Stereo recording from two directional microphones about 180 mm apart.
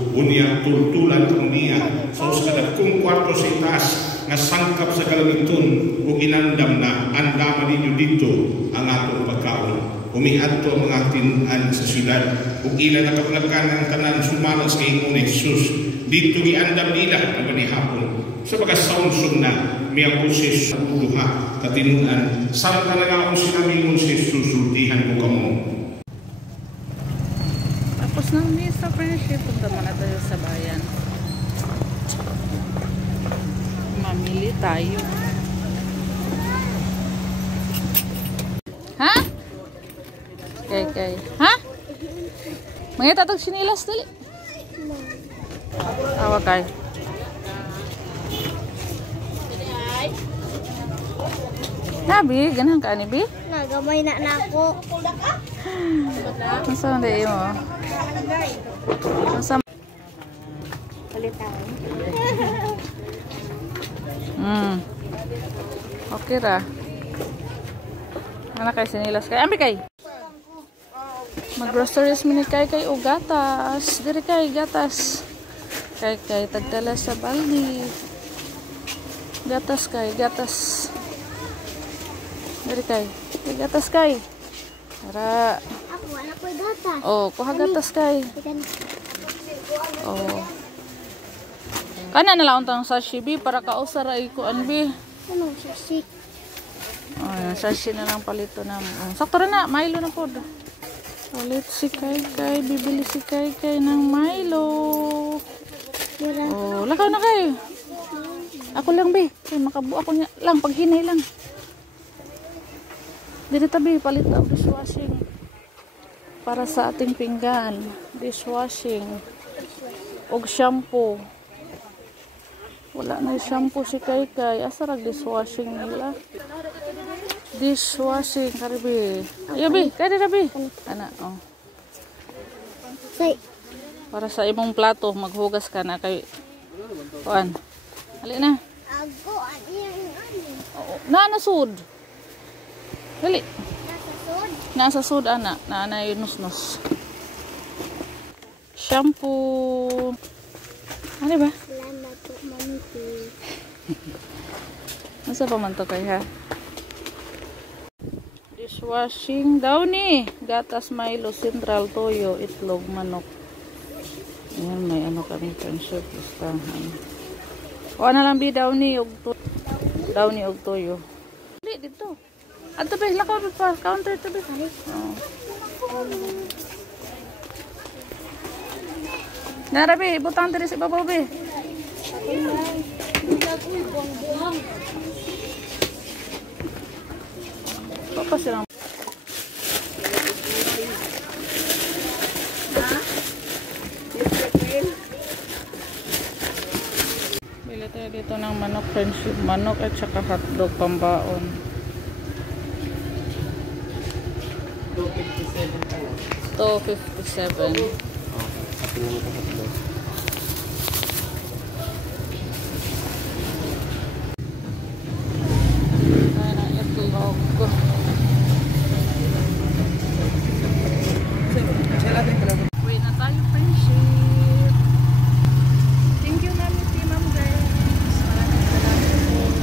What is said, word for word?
Unya tultulan unia saus kada kung kwarto sa itaas nga sangkap sa kalamiton ug inandam na andam ninyo dito ang atong pagkaon. Umiadto ang mga tinuan sa siyudad ug ila nakapalakan ang tanan sumalas kay ingon ni Jesus. Dito giandam nila ang manihapon sa pagkasawnsong na may Moses at duha katinuan sa talaga akong sinamingon si Jesus sultihan ko kamo. Tapos ng misa friendship, punta muna tayo sa bayan. Mamili tayo. Ha? Okay, okay. Ha? Mga tatag sinilas dali. Awa kay. Nabi, ganang ka ni Bi? Nagamay na na ako. Masa na mo? Masa ulit tayo. Hmm. Okay ra. Ana kay sinilas kay. Ambi kay. Mag-groceries mini kay kay og gatas. Diri kay gatas. Kay kay tagdala sa baldi. Gatas kay gatas. Diri kay. Kay gatas kay. Tara. Ako wala koy gatas. Oh, kuha gatas kay. Oh. Kana na lang tang sashimi para kausar ay ko anbi. Ano sashi? Oh, sashi na lang palito na. Oh, sakto ra na, Milo na pod. Ulit si Kay Kay, bibili si Kay Kay ng Milo. Oh, lakaw na kay. Ako lang be, kay makabu ako niya lang paghinay lang. Dito tabi palit ang dishwashing para sa ating pinggan, dishwashing og shampoo. Wala na yung shampoo si Kay Kay. Asarag dishwashing nila. Dishwashing karibi. Ayo bi, kaya na bi. Ana, oh. Para sa imong plato maghugas ka na kay kuan. Ali na. Ago na na sud. Dali. Nasa sud. Nasa sud ana, na ana yung nus-nus. Shampoo. Ano ba? Salamat po, maniti. Nasa pa man to kay ha? Dishwashing daw ni. Gatas, Milo, Central, Toyo, itlog, manok. Ayan, may ano kami friendship. Listahan. O na lang bi daw ni og to. Daw ni og Toyo. Dili dito. Ato ba lakaw pa counter to ba? Oh. Nara be, butang diri sa babaw be. Papa silang. Bili tayo dito ng manok friendship, manok at saka hotdog pambaon. two fifty-seven. Uwi na tayo friendship. Thank you mami, ma'am guys. Maraming salamat po.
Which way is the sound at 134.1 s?
5° right (ahead or behind).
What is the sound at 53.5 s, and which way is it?
A child's voice, 60° left (ahead or behind).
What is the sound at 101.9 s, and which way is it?
Speech, 5° left (ahead or behind).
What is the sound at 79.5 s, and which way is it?
Speech, 5° left (ahead or behind).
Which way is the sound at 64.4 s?
Centre (ahead or behind).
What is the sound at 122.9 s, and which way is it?
Speech, 15° right (ahead or behind).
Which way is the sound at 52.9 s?
30° left (ahead or behind).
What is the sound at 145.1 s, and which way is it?
Speech, 10° right (ahead or behind).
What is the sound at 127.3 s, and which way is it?
Speech, 15° right (ahead or behind).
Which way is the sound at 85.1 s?
10° left (ahead or behind).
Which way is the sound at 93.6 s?
25° right (ahead or behind).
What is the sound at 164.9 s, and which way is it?
Speech, 10° left (ahead or behind).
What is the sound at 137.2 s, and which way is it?
Speech, 5° right (ahead or behind).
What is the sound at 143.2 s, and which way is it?
Speech, centre (ahead or behind).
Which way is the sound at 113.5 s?
15° left (ahead or behind).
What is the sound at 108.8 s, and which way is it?
Speech, 15° left (ahead or behind).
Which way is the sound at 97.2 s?
5° right (ahead or behind).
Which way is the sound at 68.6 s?
20° left (ahead or behind).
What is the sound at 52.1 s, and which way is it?
Speech, 5° left (ahead or behind).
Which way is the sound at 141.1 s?
30° right (ahead or behind).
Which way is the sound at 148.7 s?
Centre (ahead or behind).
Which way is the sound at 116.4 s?
15° left (ahead or behind).